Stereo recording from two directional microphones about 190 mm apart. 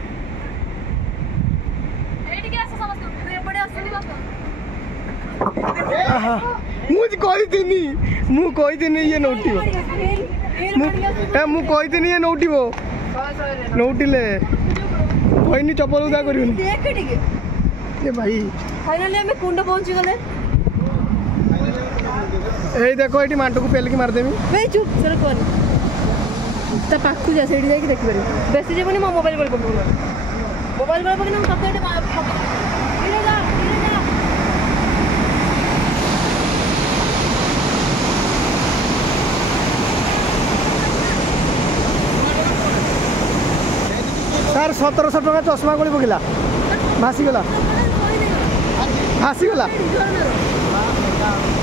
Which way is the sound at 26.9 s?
45° right (ahead or behind).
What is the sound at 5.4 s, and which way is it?
Speech, 5° left (ahead or behind).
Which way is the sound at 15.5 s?
35° left (ahead or behind).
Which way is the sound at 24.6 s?
45° right (ahead or behind).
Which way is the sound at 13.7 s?
10° left (ahead or behind).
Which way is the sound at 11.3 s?
15° left (ahead or behind).